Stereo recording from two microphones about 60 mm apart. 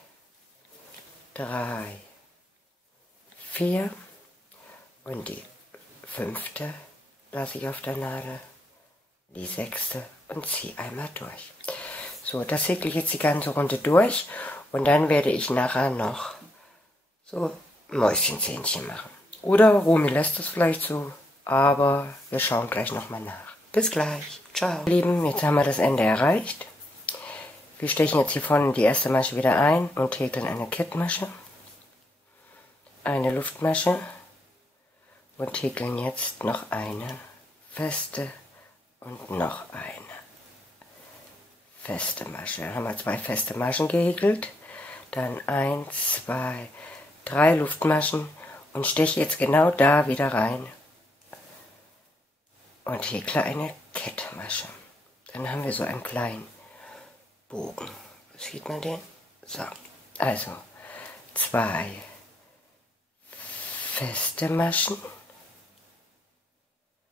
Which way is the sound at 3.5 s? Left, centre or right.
Left.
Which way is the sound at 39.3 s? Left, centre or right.
Left.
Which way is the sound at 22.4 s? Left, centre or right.
Left.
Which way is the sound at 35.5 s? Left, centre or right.
Centre.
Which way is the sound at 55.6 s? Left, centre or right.
Left.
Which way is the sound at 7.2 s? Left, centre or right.
Left.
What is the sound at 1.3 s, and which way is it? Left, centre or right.
Speech, left.